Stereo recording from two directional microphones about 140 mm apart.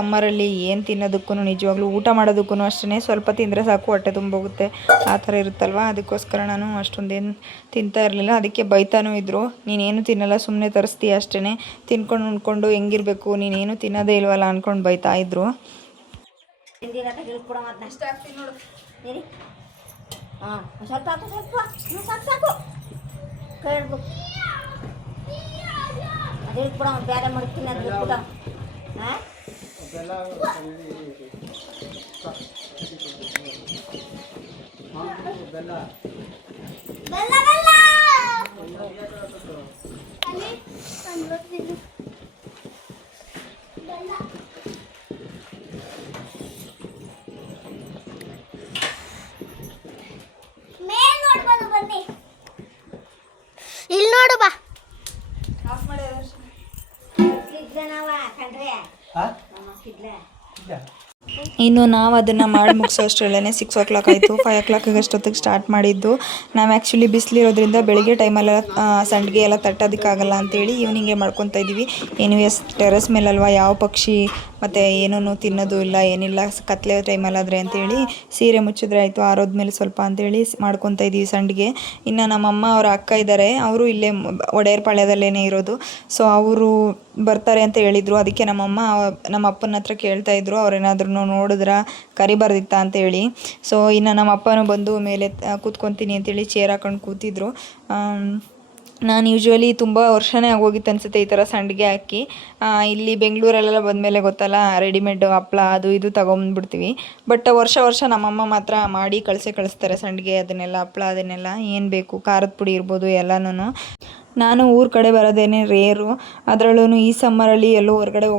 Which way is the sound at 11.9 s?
25° right (ahead or behind).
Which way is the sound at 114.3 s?
50° right (ahead or behind).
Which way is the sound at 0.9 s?
30° right (ahead or behind).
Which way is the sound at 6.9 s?
15° right (ahead or behind).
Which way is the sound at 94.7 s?
20° right (ahead or behind).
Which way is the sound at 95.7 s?
15° right (ahead or behind).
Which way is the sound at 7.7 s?
30° right (ahead or behind).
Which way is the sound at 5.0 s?
30° right (ahead or behind).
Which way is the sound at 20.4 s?
30° right (ahead or behind).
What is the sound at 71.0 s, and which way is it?
Speech, 25° right (ahead or behind).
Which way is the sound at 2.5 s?
10° right (ahead or behind).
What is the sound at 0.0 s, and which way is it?
A woman's voice, 15° right (ahead or behind).